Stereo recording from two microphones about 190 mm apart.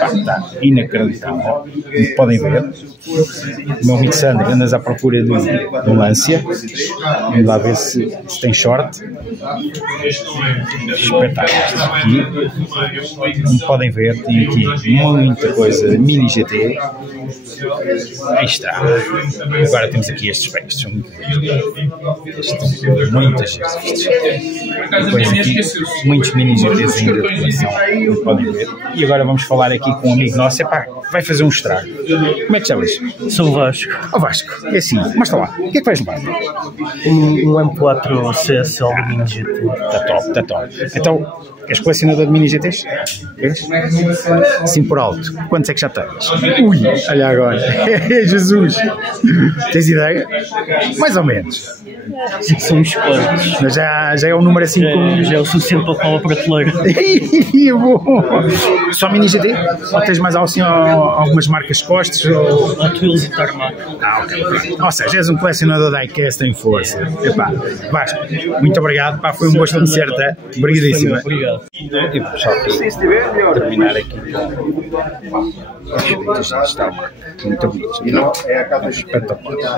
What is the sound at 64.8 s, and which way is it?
A man's voice, 15° right (ahead or behind).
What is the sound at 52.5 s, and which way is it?
Speech, 10° right (ahead or behind).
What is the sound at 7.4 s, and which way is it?
Speech, 15° right (ahead or behind).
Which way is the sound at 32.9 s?
15° right (ahead or behind).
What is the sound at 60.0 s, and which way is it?
A man's voice, 20° right (ahead or behind).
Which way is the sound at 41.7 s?
15° right (ahead or behind).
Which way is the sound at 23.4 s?
20° right (ahead or behind).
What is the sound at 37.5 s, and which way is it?
Speech, 15° left (ahead or behind).